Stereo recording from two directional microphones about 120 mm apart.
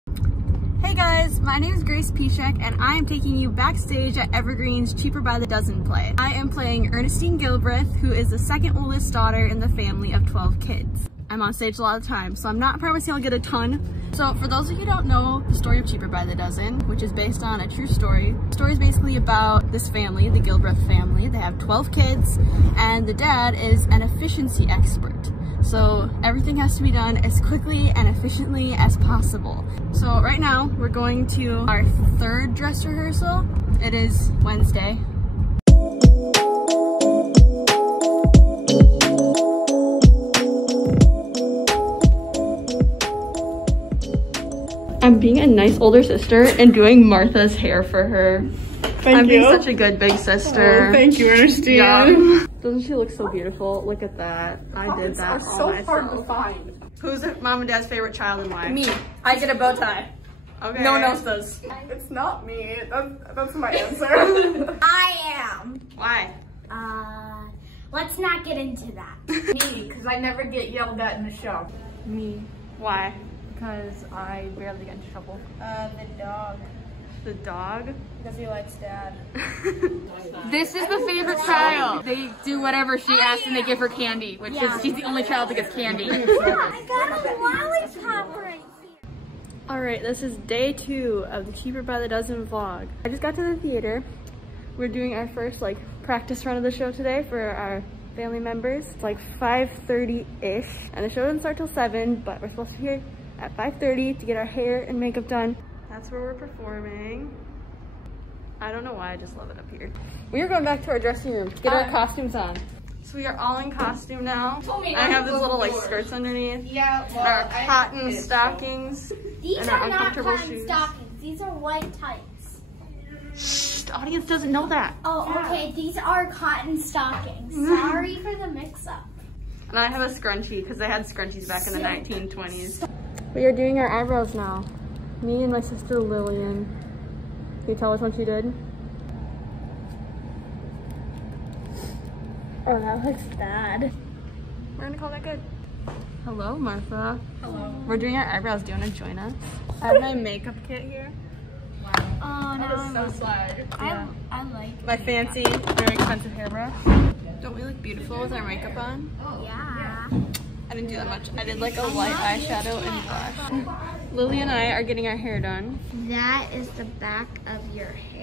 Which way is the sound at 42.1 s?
Centre (ahead or behind).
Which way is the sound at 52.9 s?
15° left (ahead or behind).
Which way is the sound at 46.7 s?
5° left (ahead or behind).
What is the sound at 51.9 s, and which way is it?
A woman's voice, 20° right (ahead or behind).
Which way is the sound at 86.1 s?
35° right (ahead or behind).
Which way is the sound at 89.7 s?
10° left (ahead or behind).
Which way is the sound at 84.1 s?
Centre (ahead or behind).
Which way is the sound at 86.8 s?
20° right (ahead or behind).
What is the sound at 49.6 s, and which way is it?
A woman's voice, 20° right (ahead or behind).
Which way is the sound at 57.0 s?
20° right (ahead or behind).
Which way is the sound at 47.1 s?
15° right (ahead or behind).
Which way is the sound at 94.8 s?
10° left (ahead or behind).